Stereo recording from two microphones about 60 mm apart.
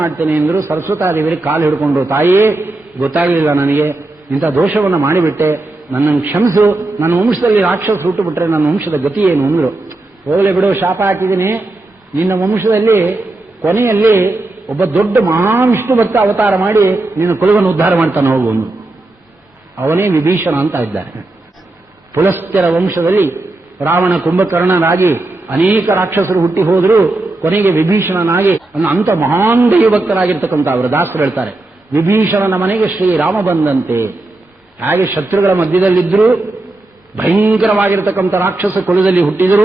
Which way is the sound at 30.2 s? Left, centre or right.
Right.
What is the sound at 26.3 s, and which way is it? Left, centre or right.
A man's voice, right.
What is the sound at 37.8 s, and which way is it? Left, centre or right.
A man's voice, right.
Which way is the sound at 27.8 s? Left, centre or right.
Right.